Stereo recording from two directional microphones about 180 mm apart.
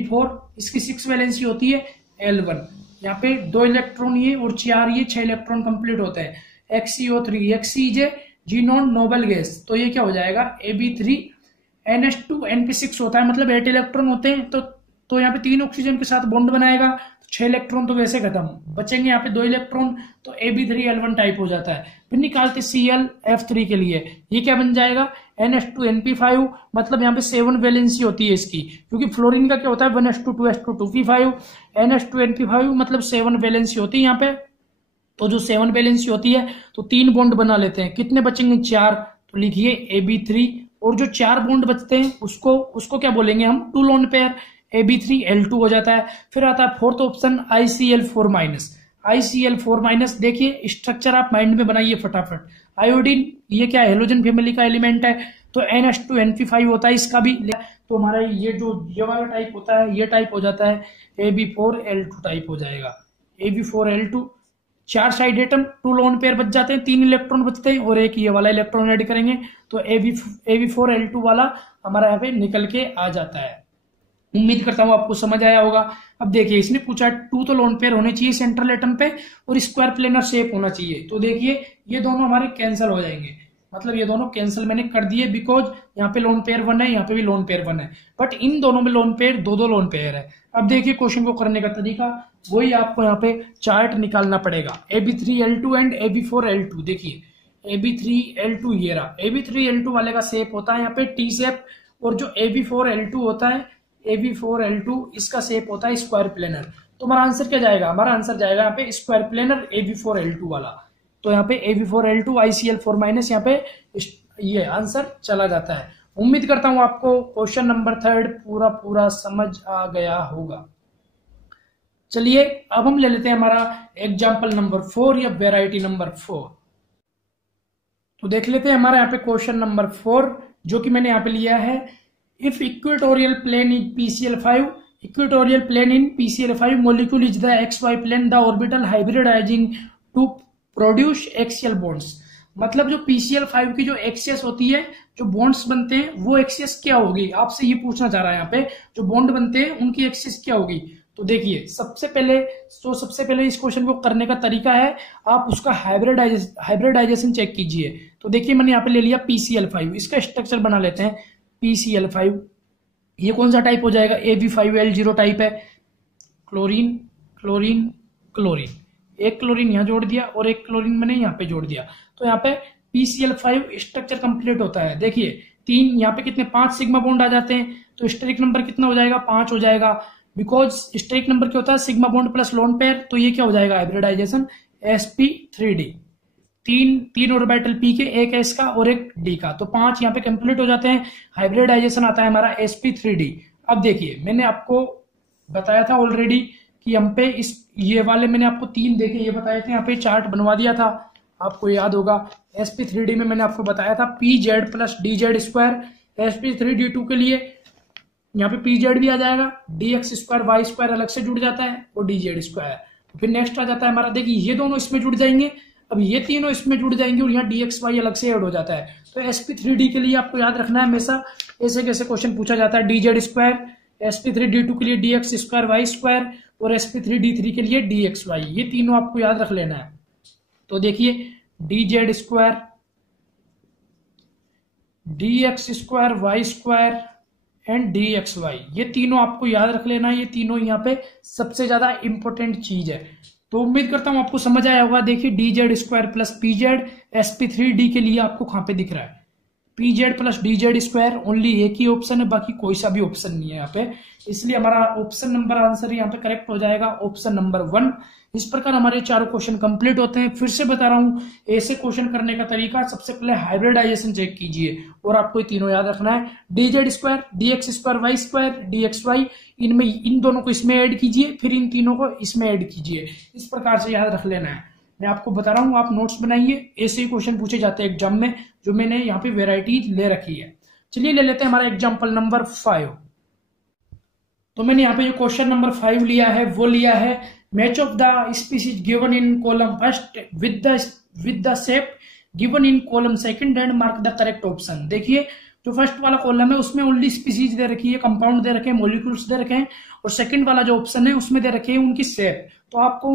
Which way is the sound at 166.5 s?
45° right (ahead or behind).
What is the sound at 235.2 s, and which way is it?
Speech, 35° right (ahead or behind).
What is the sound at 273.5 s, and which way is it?
Speech, 45° right (ahead or behind).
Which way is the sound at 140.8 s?
45° right (ahead or behind).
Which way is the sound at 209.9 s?
30° right (ahead or behind).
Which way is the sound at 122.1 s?
30° right (ahead or behind).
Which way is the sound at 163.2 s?
45° right (ahead or behind).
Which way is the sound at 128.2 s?
30° right (ahead or behind).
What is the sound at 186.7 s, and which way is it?
Speech, 45° right (ahead or behind).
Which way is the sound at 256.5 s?
35° right (ahead or behind).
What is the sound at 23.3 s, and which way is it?
Speech, 45° right (ahead or behind).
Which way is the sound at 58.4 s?
35° right (ahead or behind).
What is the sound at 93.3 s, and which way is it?
Speech, 35° right (ahead or behind).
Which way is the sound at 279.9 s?
45° right (ahead or behind).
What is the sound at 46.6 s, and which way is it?
A woman's voice, 35° right (ahead or behind).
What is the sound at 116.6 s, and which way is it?
Speech, 25° right (ahead or behind).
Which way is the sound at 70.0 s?
40° right (ahead or behind).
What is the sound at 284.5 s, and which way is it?
Speech, 35° right (ahead or behind).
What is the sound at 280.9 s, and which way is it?
Speech, 30° right (ahead or behind).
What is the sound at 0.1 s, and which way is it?
Speech, 55° right (ahead or behind).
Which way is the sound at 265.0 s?
35° right (ahead or behind).